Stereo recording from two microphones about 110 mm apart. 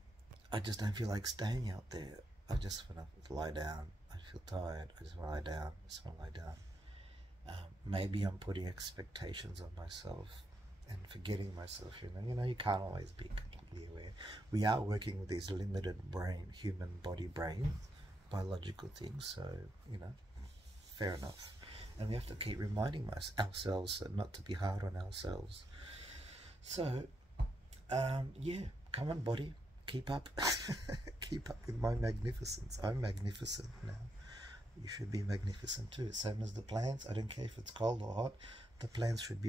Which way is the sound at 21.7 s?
65° right (ahead or behind).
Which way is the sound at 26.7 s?
60° right (ahead or behind).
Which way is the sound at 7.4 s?
55° right (ahead or behind).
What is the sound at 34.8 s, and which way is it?
Speech, 35° right (ahead or behind).